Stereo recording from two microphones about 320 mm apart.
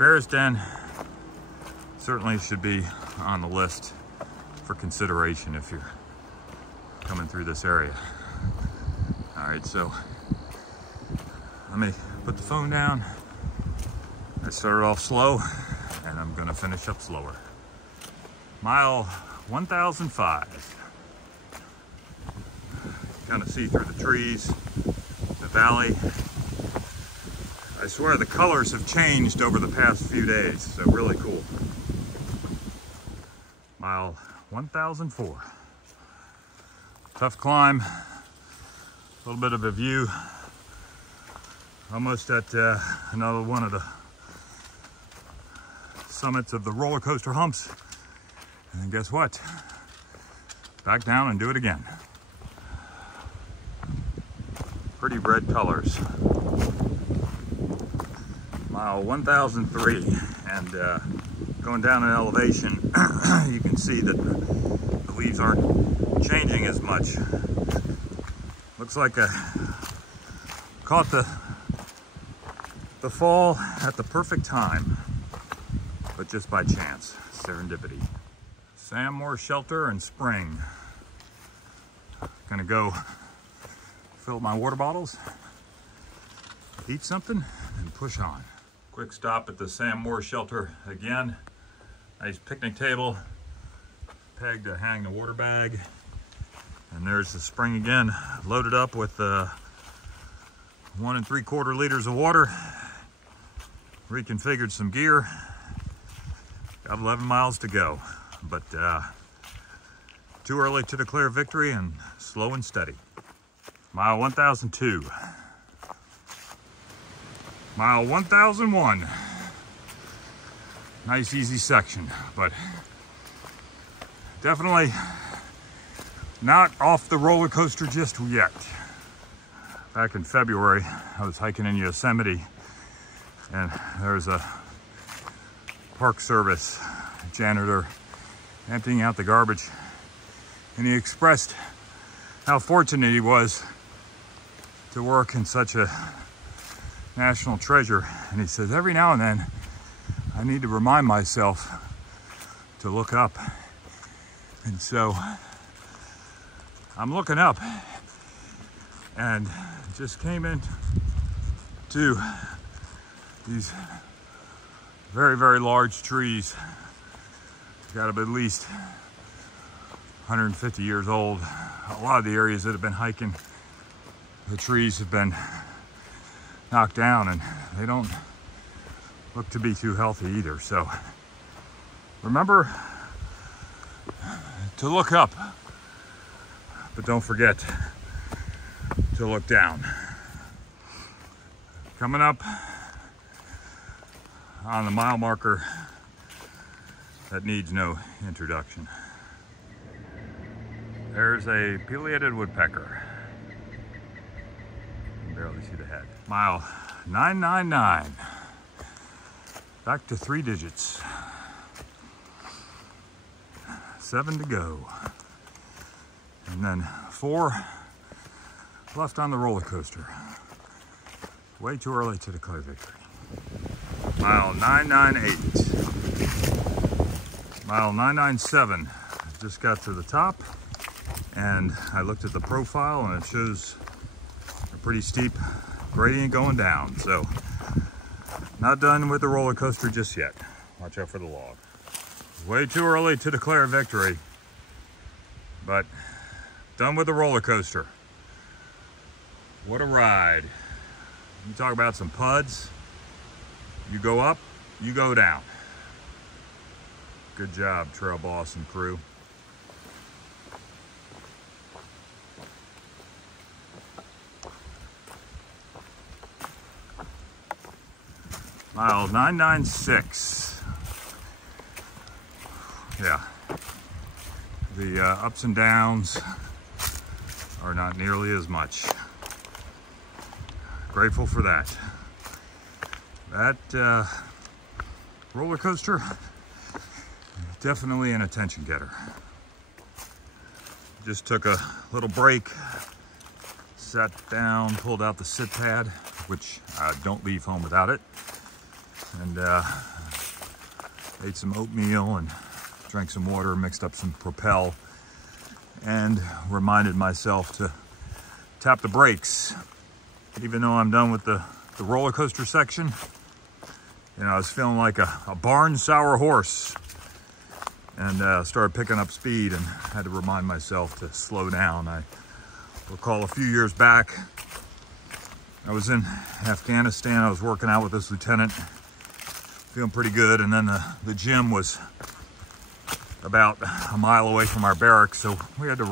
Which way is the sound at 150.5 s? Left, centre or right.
Centre.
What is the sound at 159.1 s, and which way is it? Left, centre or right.
Speech, centre.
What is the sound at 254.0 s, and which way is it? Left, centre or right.
Speech, centre.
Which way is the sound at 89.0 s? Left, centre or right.
Centre.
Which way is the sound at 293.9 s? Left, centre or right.
Centre.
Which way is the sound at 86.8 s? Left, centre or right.
Centre.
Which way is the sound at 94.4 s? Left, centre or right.
Centre.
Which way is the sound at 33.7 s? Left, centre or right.
Centre.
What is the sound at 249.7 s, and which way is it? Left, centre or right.
Speech, centre.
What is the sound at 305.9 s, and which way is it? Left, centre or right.
Speech, centre.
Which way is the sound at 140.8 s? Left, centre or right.
Centre.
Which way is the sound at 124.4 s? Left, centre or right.
Centre.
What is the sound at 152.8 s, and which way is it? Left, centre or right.
Speech, centre.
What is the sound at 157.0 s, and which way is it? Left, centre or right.
Speech, centre.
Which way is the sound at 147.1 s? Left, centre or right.
Centre.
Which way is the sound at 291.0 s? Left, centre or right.
Centre.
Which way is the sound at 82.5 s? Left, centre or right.
Centre.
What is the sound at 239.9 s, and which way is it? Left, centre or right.
Speech, centre.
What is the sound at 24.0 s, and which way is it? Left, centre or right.
Speech, centre.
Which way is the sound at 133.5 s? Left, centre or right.
Centre.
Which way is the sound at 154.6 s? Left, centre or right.
Centre.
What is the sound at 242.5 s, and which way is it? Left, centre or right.
Speech, centre.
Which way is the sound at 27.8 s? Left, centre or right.
Centre.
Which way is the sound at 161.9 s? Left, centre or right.
Centre.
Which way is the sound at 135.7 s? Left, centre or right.
Centre.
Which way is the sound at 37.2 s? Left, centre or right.
Centre.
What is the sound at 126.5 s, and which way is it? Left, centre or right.
Speech, centre.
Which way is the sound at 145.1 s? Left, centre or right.
Centre.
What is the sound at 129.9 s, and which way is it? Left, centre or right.
Speech, centre.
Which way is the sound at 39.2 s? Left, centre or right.
Centre.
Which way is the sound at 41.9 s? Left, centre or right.
Centre.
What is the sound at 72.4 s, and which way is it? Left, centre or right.
Speech, centre.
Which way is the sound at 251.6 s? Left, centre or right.
Centre.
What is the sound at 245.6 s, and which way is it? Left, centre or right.
Speech, centre.